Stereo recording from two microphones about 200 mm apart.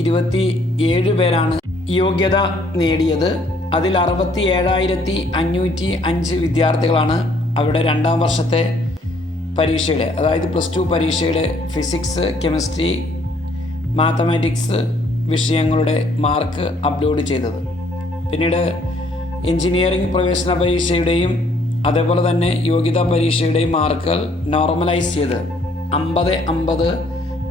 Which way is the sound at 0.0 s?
30° left (ahead or behind).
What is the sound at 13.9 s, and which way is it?
A man's voice, 25° left (ahead or behind).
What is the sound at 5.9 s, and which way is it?
Speech, 25° left (ahead or behind).